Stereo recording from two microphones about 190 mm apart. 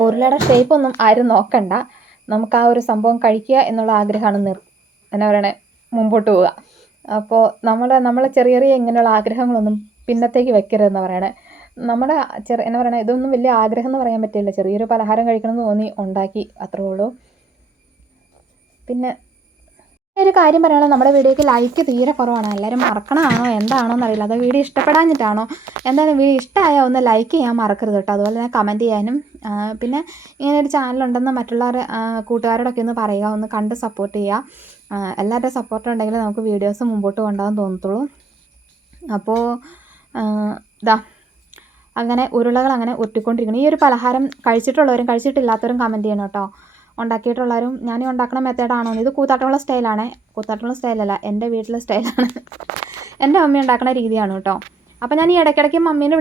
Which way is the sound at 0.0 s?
15° right (ahead or behind).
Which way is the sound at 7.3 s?
5° right (ahead or behind).